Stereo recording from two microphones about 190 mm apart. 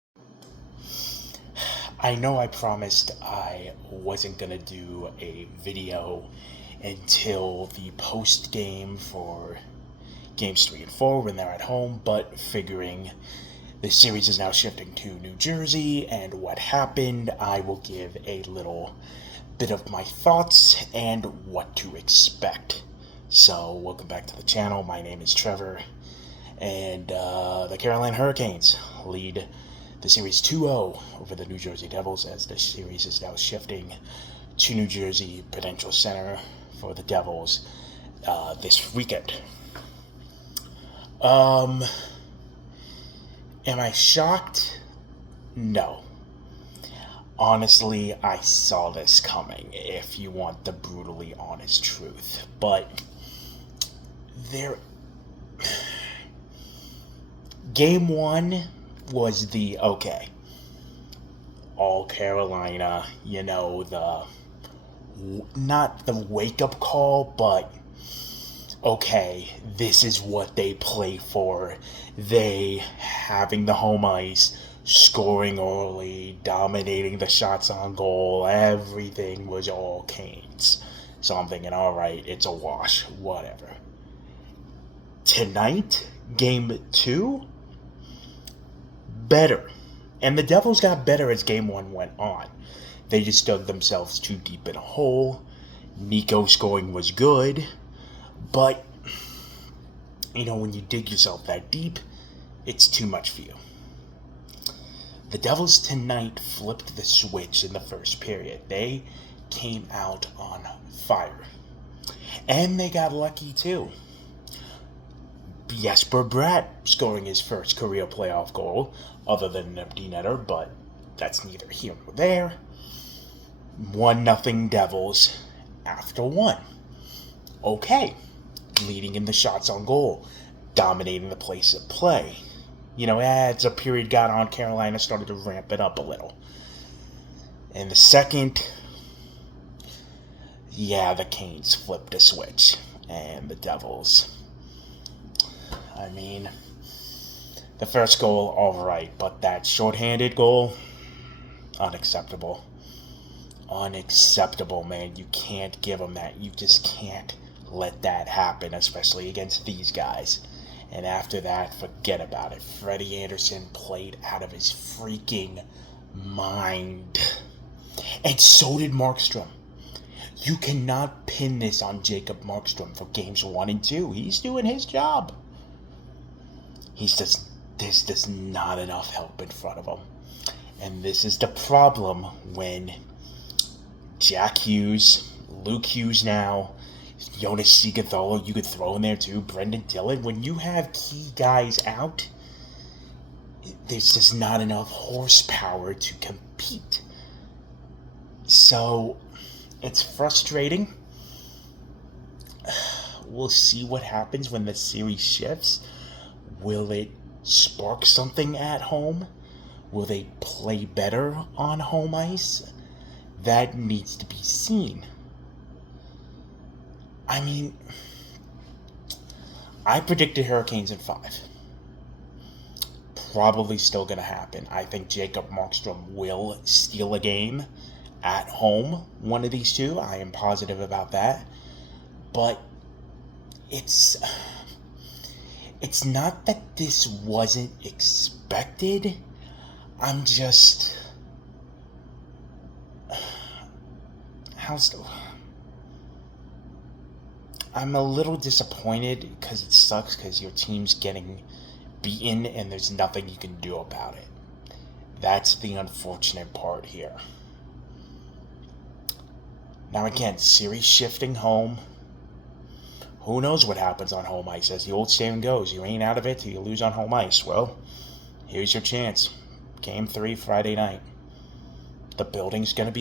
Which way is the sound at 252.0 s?
45° left (ahead or behind).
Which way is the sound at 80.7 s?
50° left (ahead or behind).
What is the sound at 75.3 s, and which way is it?
Speech, 45° left (ahead or behind).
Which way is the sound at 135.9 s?
15° left (ahead or behind).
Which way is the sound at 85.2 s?
45° left (ahead or behind).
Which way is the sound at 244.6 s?
45° left (ahead or behind).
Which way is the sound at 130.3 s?
40° left (ahead or behind).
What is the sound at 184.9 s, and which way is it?
Speech, 45° left (ahead or behind).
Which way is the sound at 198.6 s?
45° left (ahead or behind).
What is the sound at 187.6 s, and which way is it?
Speech, 45° left (ahead or behind).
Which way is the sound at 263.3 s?
55° left (ahead or behind).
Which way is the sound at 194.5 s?
55° left (ahead or behind).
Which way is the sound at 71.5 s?
55° left (ahead or behind).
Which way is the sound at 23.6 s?
10° left (ahead or behind).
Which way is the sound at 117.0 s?
55° left (ahead or behind).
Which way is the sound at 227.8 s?
40° left (ahead or behind).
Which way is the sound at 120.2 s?
35° left (ahead or behind).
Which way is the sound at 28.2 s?
45° left (ahead or behind).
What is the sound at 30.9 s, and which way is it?
Speech, 55° left (ahead or behind).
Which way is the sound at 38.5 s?
10° left (ahead or behind).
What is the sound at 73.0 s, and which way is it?
Speech, 55° left (ahead or behind).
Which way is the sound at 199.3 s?
50° left (ahead or behind).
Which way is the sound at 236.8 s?
10° left (ahead or behind).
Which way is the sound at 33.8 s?
55° left (ahead or behind).